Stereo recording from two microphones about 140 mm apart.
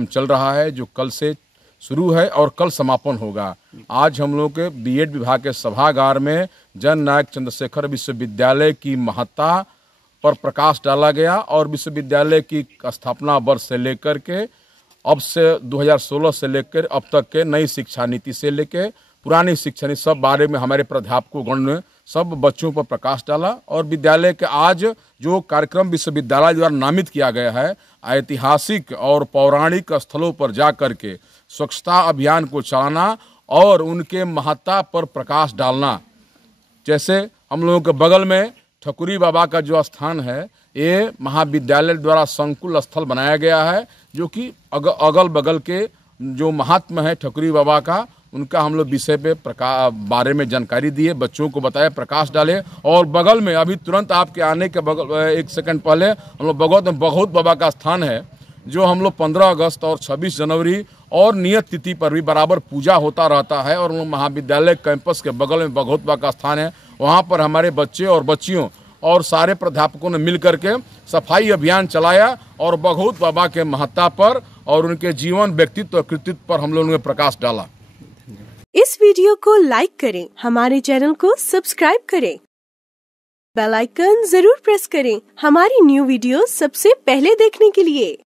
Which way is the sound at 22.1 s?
10° right (ahead or behind).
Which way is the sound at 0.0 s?
10° right (ahead or behind).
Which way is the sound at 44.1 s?
10° right (ahead or behind).